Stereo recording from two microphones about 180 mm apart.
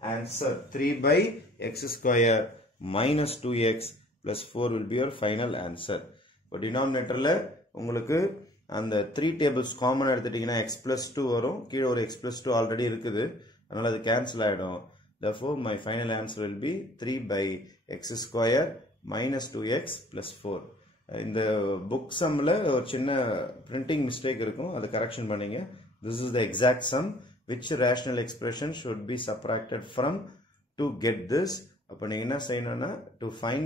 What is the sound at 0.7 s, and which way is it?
Speech, 55° left (ahead or behind).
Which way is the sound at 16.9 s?
25° left (ahead or behind).